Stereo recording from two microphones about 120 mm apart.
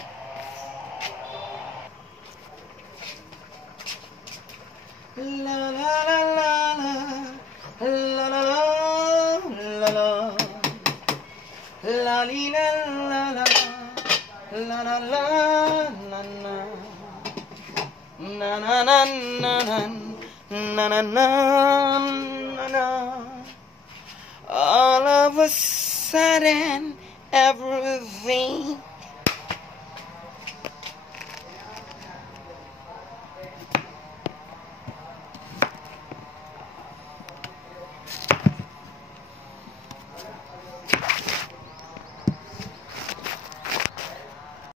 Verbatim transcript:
La la la la la la la la la la li la la la la la la na na na na na na na na na na. All of a sudden everything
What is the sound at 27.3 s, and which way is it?
A child's voice, 5° right (ahead or behind).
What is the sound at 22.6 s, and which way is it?
Music, 20° right (ahead or behind).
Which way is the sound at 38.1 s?
20° left (ahead or behind).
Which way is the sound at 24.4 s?
10° right (ahead or behind).